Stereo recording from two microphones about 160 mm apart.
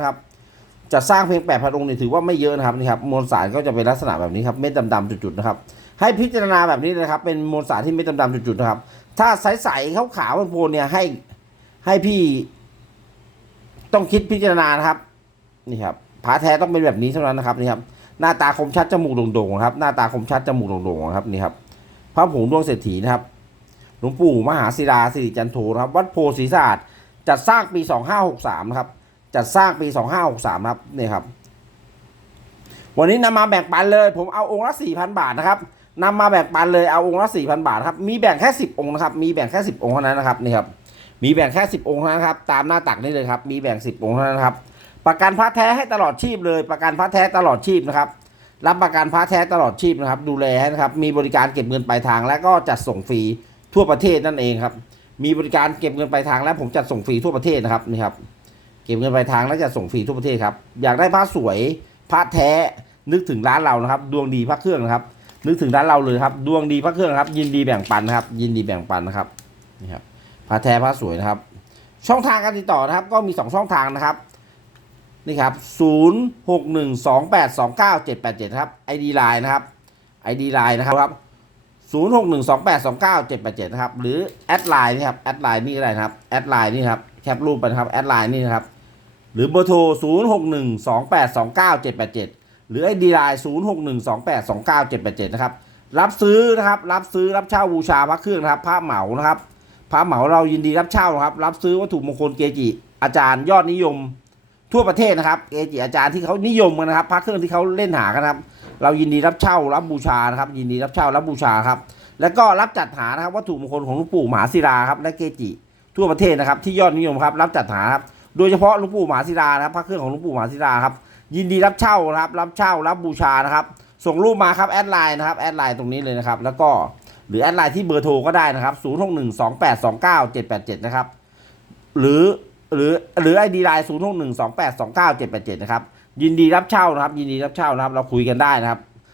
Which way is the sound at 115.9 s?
15° right (ahead or behind).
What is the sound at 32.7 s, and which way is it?
A man's voice, 20° right (ahead or behind).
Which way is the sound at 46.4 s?
20° right (ahead or behind).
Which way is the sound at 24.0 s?
15° right (ahead or behind).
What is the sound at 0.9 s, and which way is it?
Speech, 20° right (ahead or behind).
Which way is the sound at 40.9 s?
40° right (ahead or behind).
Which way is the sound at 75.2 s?
25° right (ahead or behind).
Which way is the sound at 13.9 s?
15° right (ahead or behind).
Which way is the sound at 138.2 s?
20° right (ahead or behind).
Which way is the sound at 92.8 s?
25° right (ahead or behind).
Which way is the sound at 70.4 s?
25° right (ahead or behind).